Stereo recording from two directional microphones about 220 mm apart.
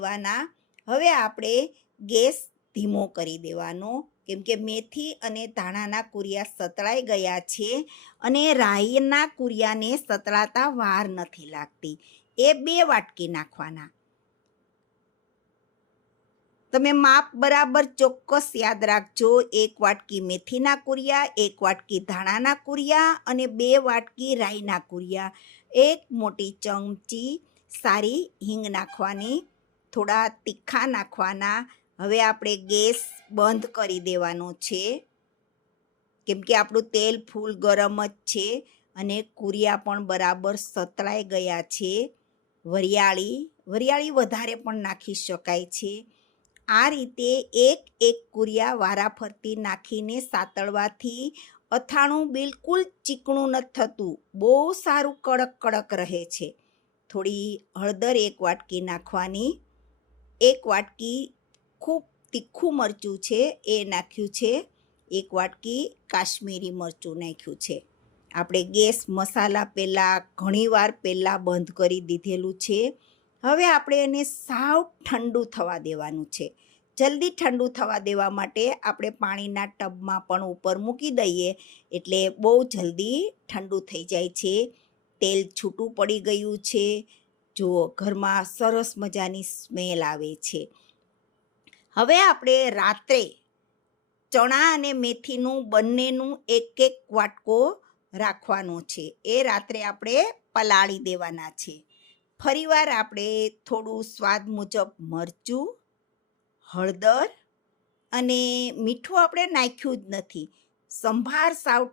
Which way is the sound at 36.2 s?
45° left (ahead or behind).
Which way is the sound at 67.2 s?
40° left (ahead or behind).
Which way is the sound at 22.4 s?
45° left (ahead or behind).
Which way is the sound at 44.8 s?
40° left (ahead or behind).